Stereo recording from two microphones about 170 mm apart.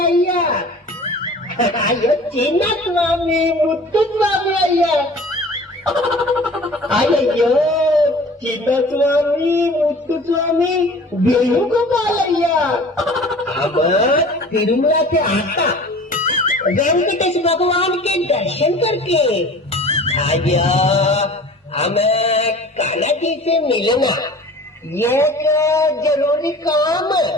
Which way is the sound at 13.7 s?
40° left (ahead or behind).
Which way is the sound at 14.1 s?
60° left (ahead or behind).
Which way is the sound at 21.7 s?
35° left (ahead or behind).